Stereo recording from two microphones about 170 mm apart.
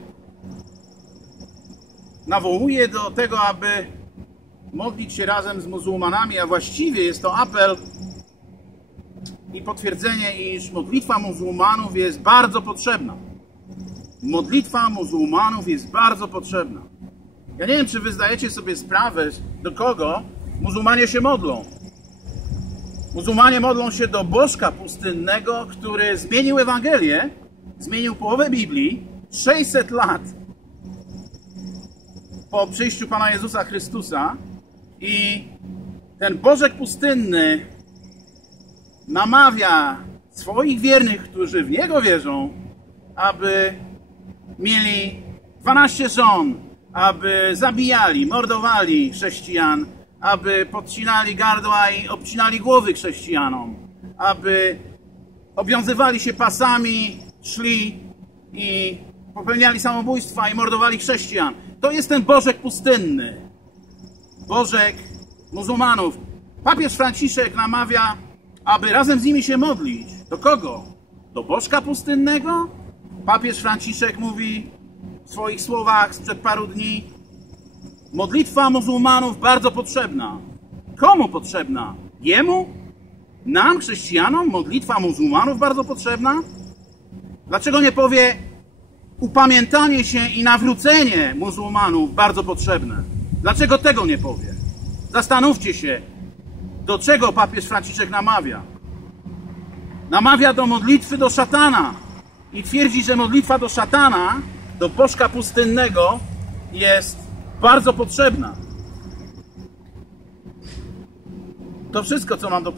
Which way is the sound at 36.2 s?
15° left (ahead or behind).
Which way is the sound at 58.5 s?
15° left (ahead or behind).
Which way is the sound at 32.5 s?
20° left (ahead or behind).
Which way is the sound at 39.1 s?
15° left (ahead or behind).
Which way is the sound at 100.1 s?
15° left (ahead or behind).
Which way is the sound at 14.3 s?
15° left (ahead or behind).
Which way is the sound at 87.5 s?
15° left (ahead or behind).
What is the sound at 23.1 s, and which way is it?
A man's voice, 15° left (ahead or behind).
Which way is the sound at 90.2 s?
15° left (ahead or behind).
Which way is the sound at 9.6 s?
20° left (ahead or behind).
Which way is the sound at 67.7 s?
15° left (ahead or behind).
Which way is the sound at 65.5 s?
15° left (ahead or behind).